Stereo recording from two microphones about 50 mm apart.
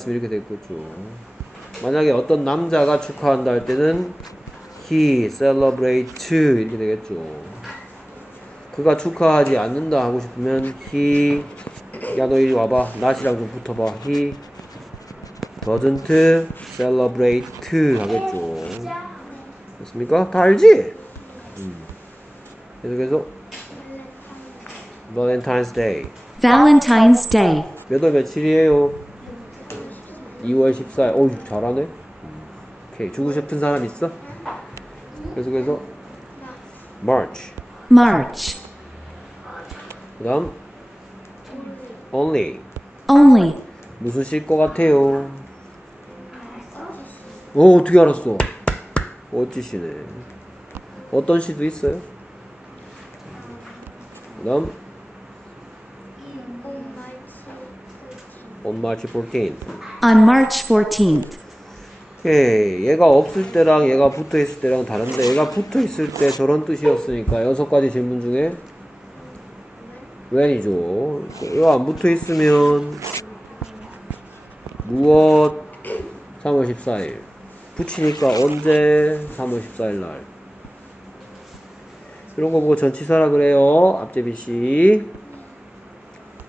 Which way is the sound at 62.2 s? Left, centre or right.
Centre.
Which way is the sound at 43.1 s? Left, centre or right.
Centre.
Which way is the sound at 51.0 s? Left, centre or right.
Centre.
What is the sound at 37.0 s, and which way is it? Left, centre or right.
A man's voice, centre.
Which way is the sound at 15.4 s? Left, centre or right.
Centre.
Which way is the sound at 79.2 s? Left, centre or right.
Left.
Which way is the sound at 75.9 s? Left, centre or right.
Left.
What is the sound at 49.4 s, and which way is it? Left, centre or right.
Speech, centre.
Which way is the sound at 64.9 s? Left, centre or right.
Centre.